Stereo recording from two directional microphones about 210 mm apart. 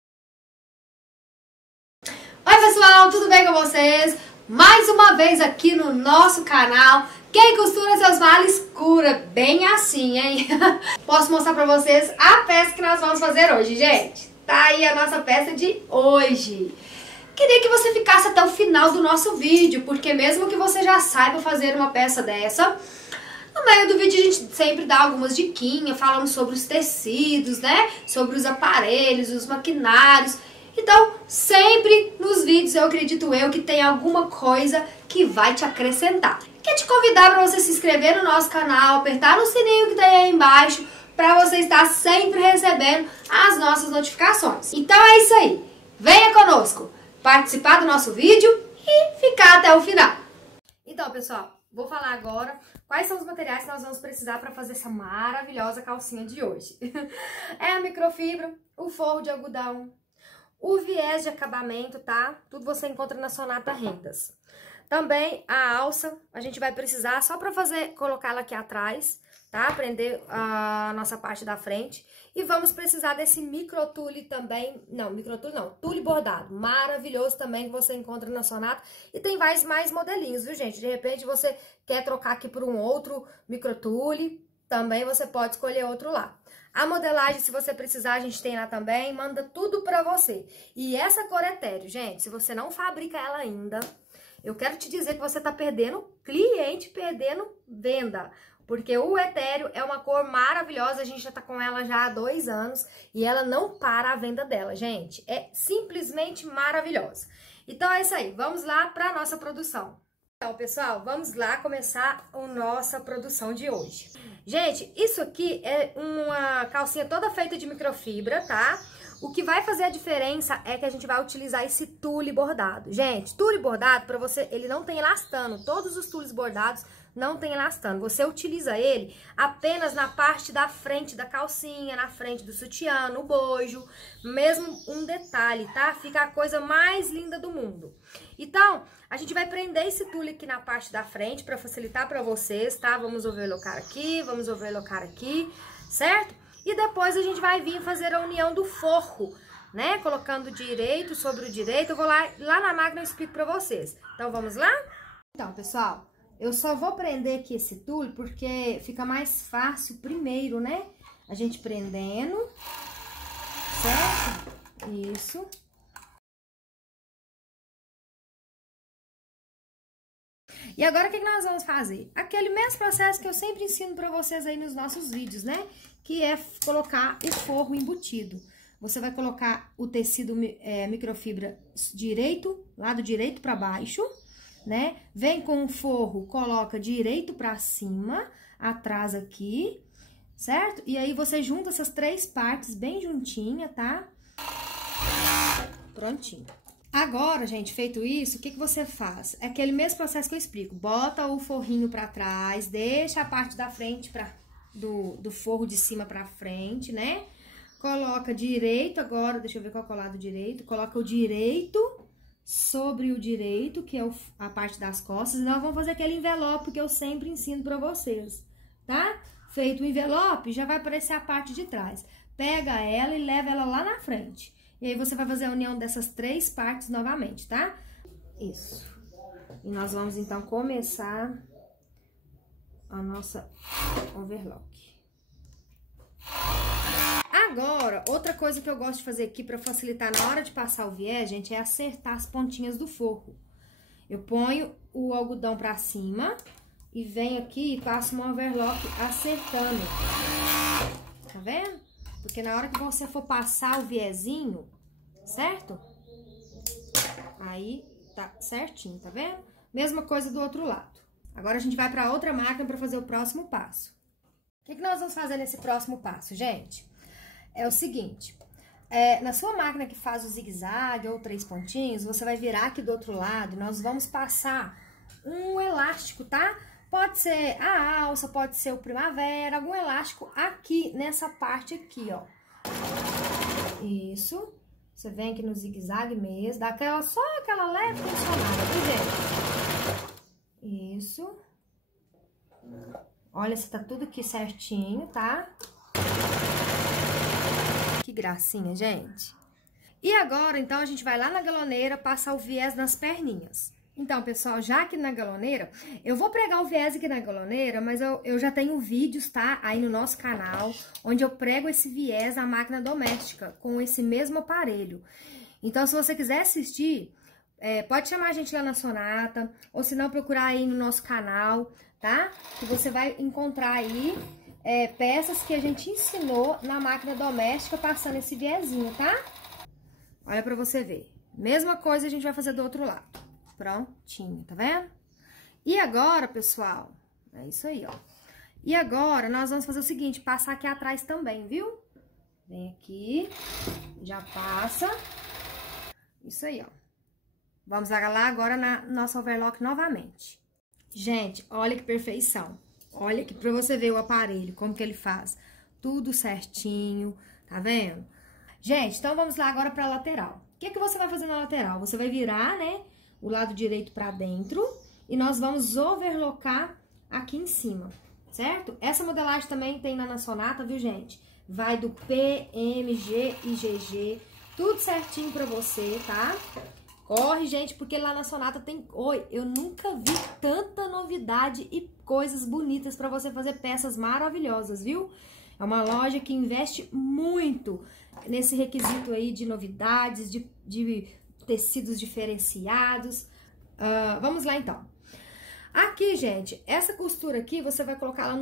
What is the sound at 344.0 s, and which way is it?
Speech, 30° left (ahead or behind).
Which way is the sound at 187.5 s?
35° left (ahead or behind).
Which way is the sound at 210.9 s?
35° left (ahead or behind).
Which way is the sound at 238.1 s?
35° left (ahead or behind).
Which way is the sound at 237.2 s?
40° left (ahead or behind).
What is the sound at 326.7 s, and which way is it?
Speech, 40° left (ahead or behind).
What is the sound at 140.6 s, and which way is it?
A woman's voice, centre (ahead or behind).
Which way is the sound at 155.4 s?
20° left (ahead or behind).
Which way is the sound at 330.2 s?
50° left (ahead or behind).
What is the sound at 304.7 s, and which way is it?
A woman's voice, 55° left (ahead or behind).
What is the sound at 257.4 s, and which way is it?
Speech, 30° left (ahead or behind).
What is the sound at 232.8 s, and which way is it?
Speech, 25° left (ahead or behind).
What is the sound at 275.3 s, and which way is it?
A woman's voice, 50° left (ahead or behind).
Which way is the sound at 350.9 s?
30° left (ahead or behind).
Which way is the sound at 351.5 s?
30° left (ahead or behind).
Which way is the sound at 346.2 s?
50° left (ahead or behind).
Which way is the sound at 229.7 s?
25° left (ahead or behind).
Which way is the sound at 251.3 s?
35° left (ahead or behind).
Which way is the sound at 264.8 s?
40° left (ahead or behind).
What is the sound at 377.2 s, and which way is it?
A woman's voice, 25° left (ahead or behind).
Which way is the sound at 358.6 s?
35° left (ahead or behind).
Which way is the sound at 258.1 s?
30° left (ahead or behind).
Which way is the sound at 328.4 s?
35° left (ahead or behind).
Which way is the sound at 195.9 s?
30° left (ahead or behind).